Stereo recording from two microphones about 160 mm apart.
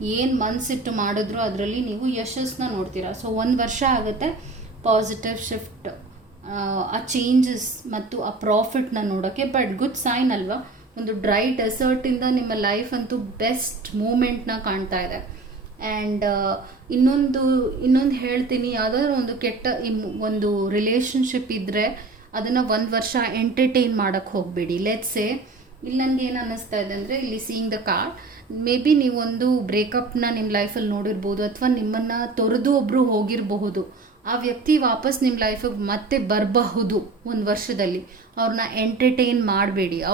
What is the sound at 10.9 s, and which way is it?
A woman's voice, 65° right (ahead or behind).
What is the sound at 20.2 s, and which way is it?
A woman's voice, 60° right (ahead or behind).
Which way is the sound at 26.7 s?
60° right (ahead or behind).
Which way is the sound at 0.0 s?
50° right (ahead or behind).